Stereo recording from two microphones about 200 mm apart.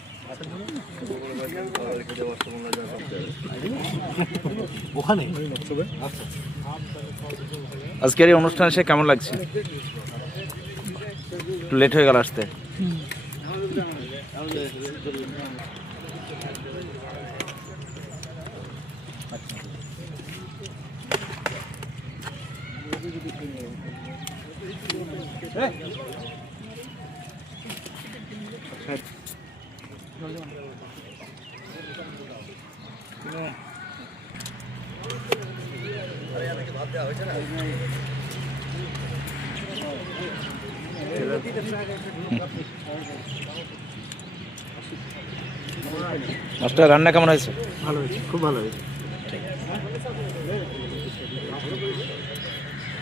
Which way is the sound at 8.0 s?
5° left (ahead or behind).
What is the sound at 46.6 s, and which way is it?
A man's voice, 5° right (ahead or behind).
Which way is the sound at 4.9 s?
25° left (ahead or behind).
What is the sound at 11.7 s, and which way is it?
Speech, 5° left (ahead or behind).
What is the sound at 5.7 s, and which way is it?
Speech, 40° left (ahead or behind).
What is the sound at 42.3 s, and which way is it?
A man's voice, 5° right (ahead or behind).